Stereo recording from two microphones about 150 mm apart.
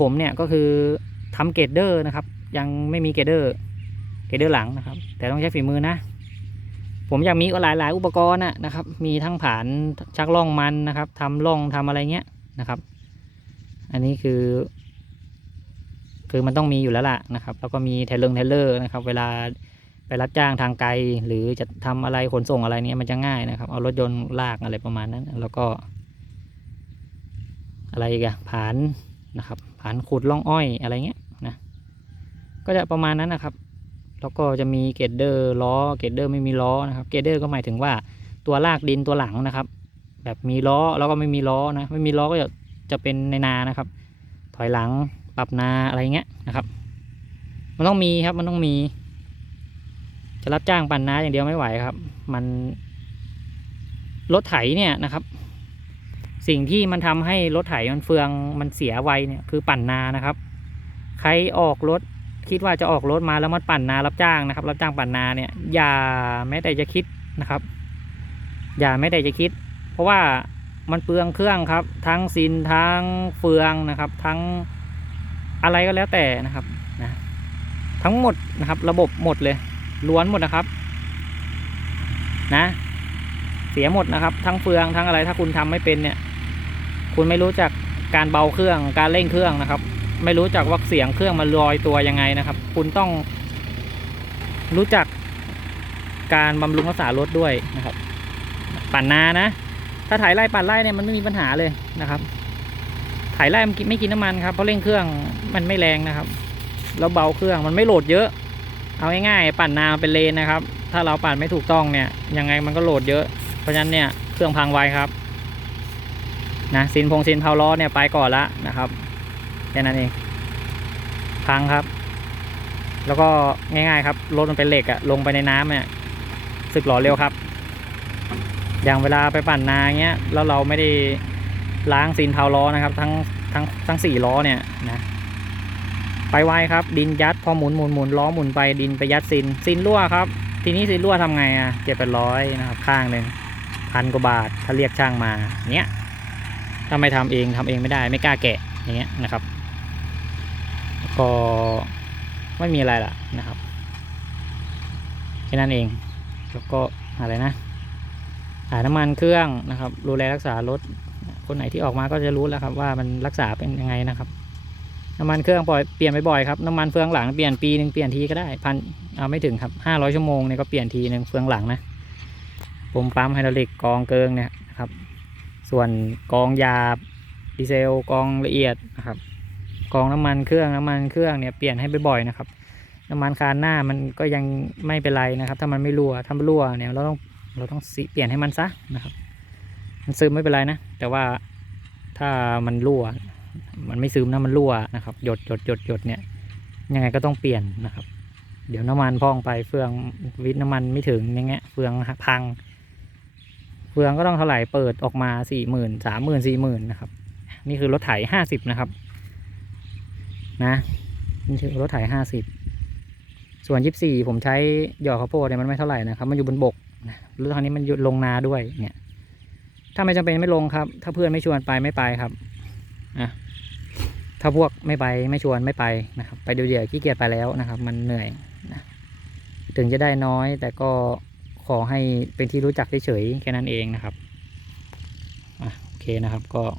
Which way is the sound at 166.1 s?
15° left (ahead or behind).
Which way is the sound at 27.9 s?
10° left (ahead or behind).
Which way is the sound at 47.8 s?
5° left (ahead or behind).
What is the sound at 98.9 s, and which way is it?
Speech, 5° left (ahead or behind).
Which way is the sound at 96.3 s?
15° left (ahead or behind).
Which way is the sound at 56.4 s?
10° left (ahead or behind).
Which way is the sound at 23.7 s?
15° left (ahead or behind).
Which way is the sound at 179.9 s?
10° left (ahead or behind).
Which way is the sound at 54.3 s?
10° left (ahead or behind).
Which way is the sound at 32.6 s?
10° left (ahead or behind).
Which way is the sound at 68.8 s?
15° left (ahead or behind).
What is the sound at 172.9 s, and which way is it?
Speech, 10° left (ahead or behind).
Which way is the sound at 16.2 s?
15° left (ahead or behind).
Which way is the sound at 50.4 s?
5° left (ahead or behind).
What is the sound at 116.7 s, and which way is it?
Speech, 10° left (ahead or behind).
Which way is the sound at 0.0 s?
15° left (ahead or behind).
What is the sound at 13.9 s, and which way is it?
Speech, 15° left (ahead or behind).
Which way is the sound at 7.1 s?
10° left (ahead or behind).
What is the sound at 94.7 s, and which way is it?
Speech, 15° left (ahead or behind).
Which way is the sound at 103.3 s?
10° left (ahead or behind).